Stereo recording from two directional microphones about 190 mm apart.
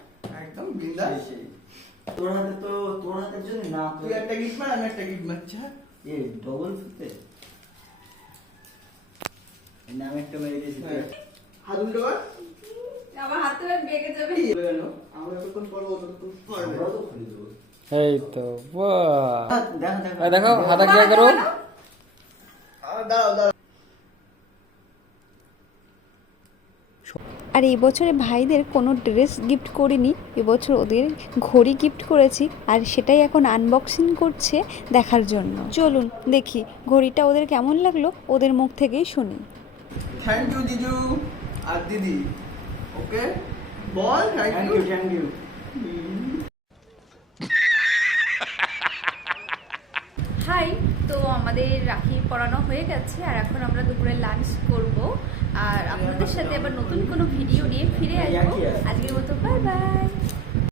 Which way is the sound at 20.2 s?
25° right (ahead or behind).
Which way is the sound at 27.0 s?
40° left (ahead or behind).